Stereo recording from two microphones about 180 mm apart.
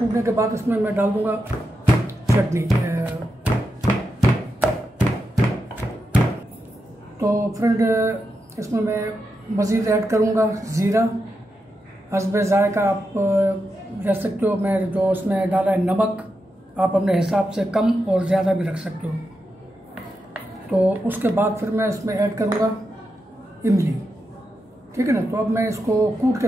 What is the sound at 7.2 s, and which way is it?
Speech, 15° right (ahead or behind).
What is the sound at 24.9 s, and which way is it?
Speech, 15° right (ahead or behind).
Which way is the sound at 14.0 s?
10° right (ahead or behind).